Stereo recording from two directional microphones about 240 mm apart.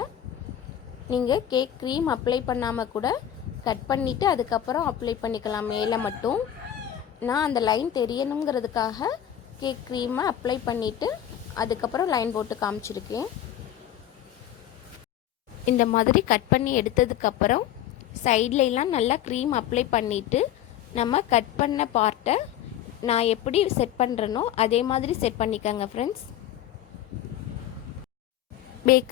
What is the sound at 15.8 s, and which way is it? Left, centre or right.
A woman's voice, left.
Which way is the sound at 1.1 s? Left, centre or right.
Centre.